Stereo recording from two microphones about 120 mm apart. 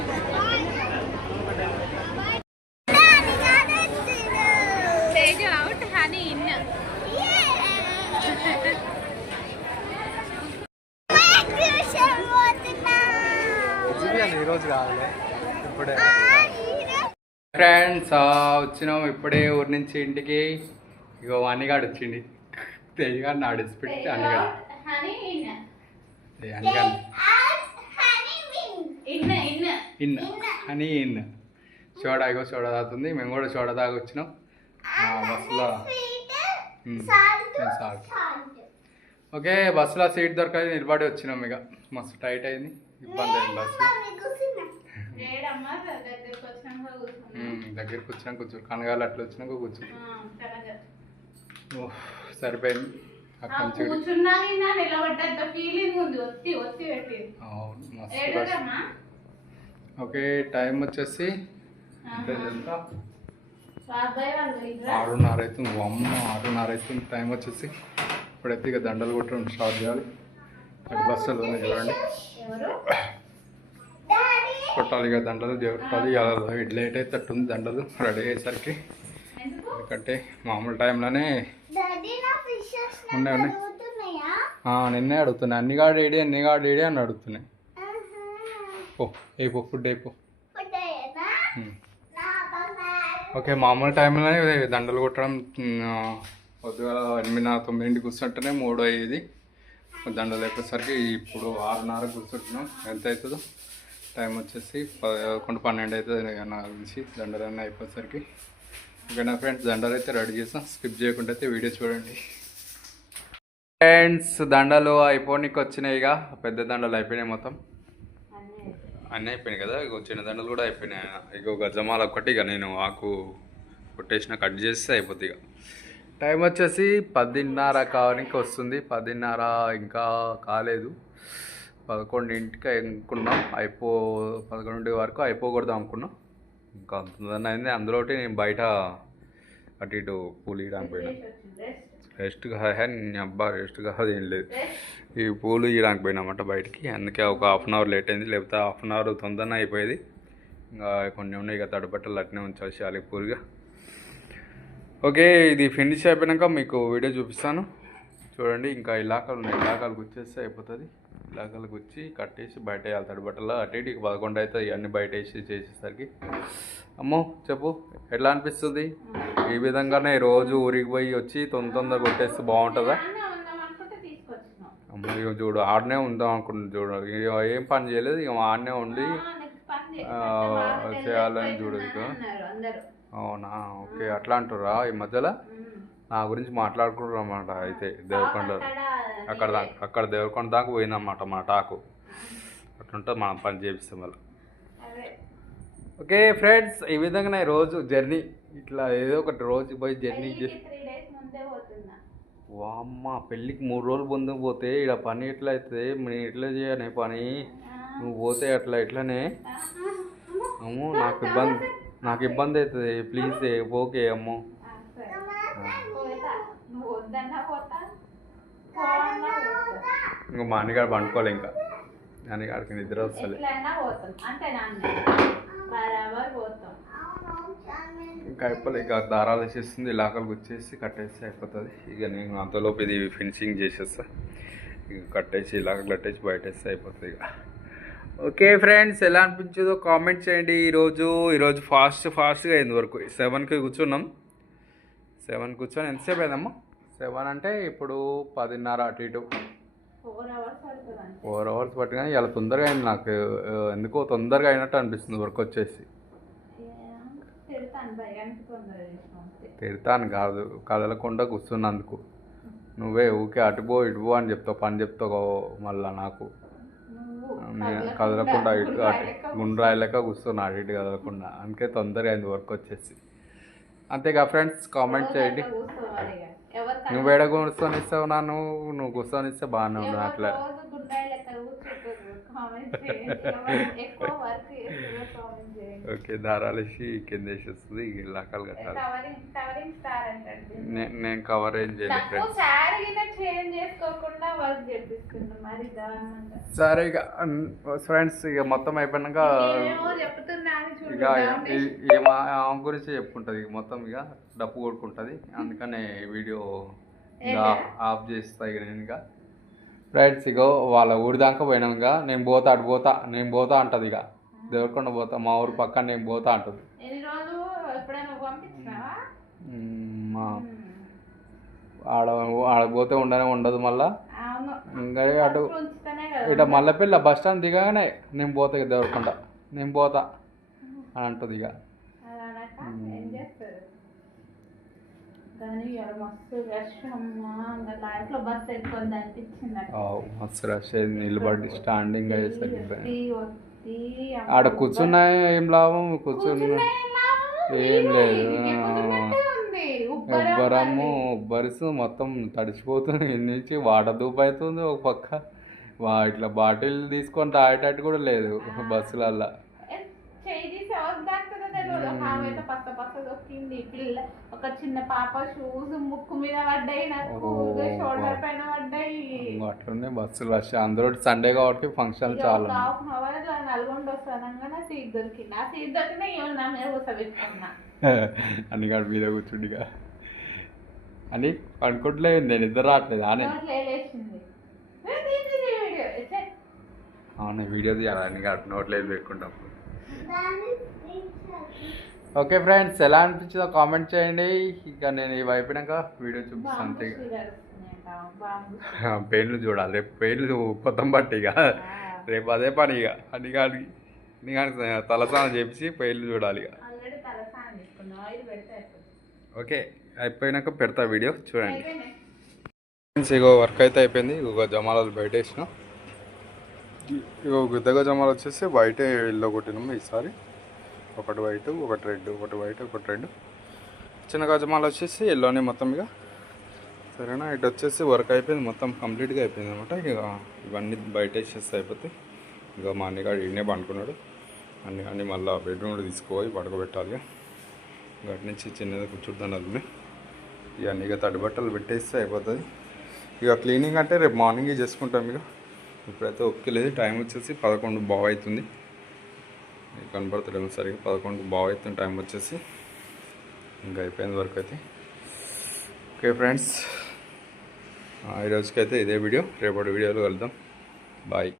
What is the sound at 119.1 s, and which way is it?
A man's voice, 10° left (ahead or behind).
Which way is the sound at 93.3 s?
20° right (ahead or behind).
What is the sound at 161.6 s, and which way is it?
Speech, centre (ahead or behind).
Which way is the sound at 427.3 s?
25° right (ahead or behind).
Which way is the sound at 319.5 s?
50° right (ahead or behind).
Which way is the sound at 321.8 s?
55° right (ahead or behind).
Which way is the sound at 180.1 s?
10° right (ahead or behind).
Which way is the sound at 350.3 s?
50° right (ahead or behind).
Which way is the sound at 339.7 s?
50° right (ahead or behind).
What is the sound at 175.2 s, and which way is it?
Speech, 15° right (ahead or behind).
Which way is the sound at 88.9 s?
55° right (ahead or behind).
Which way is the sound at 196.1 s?
25° right (ahead or behind).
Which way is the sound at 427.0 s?
5° right (ahead or behind).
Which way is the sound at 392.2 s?
45° right (ahead or behind).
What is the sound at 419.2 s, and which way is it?
Speech, 10° left (ahead or behind).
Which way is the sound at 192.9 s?
15° right (ahead or behind).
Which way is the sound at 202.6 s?
10° right (ahead or behind).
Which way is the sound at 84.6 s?
30° right (ahead or behind).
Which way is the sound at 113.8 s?
10° right (ahead or behind).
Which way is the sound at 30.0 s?
5° left (ahead or behind).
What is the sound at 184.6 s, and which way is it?
A man's voice, 15° right (ahead or behind).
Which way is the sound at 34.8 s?
30° right (ahead or behind).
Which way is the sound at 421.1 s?
10° left (ahead or behind).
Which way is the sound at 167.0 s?
15° right (ahead or behind).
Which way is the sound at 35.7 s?
30° right (ahead or behind).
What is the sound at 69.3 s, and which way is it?
Speech, 5° right (ahead or behind).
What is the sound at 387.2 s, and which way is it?
A man's voice, 60° right (ahead or behind).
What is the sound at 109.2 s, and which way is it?
A man's voice, 5° left (ahead or behind).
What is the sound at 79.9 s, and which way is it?
A man's voice, 5° right (ahead or behind).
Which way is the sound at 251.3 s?
30° right (ahead or behind).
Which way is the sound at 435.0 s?
15° right (ahead or behind).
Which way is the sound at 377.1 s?
50° right (ahead or behind).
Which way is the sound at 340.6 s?
55° right (ahead or behind).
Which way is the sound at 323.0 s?
55° right (ahead or behind).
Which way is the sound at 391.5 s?
40° right (ahead or behind).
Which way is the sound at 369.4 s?
55° right (ahead or behind).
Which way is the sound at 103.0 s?
5° right (ahead or behind).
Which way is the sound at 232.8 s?
30° right (ahead or behind).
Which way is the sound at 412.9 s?
5° right (ahead or behind).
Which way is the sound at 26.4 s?
5° left (ahead or behind).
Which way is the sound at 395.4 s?
25° right (ahead or behind).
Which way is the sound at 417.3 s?
5° right (ahead or behind).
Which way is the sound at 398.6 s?
30° right (ahead or behind).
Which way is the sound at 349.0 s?
30° right (ahead or behind).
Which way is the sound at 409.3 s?
25° right (ahead or behind).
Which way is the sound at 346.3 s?
50° right (ahead or behind).